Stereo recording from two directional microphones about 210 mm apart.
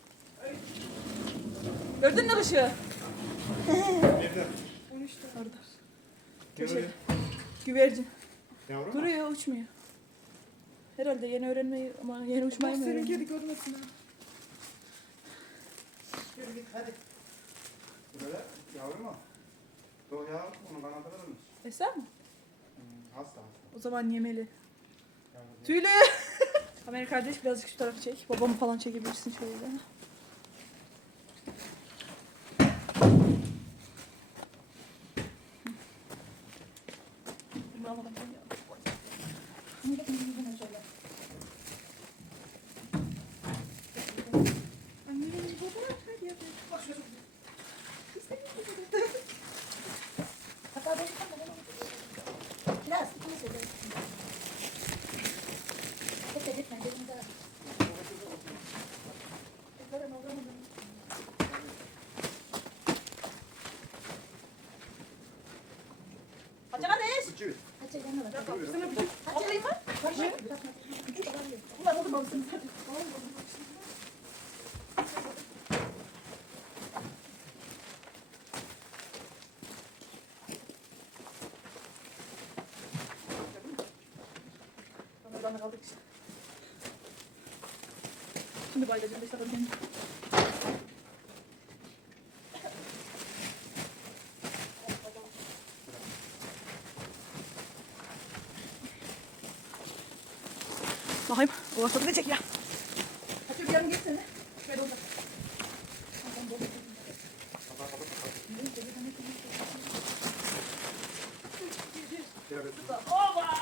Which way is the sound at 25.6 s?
20° right (ahead or behind).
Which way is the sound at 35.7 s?
10° left (ahead or behind).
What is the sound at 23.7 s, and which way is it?
Speech, 15° right (ahead or behind).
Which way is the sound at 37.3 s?
15° right (ahead or behind).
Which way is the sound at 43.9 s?
45° right (ahead or behind).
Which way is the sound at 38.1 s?
5° left (ahead or behind).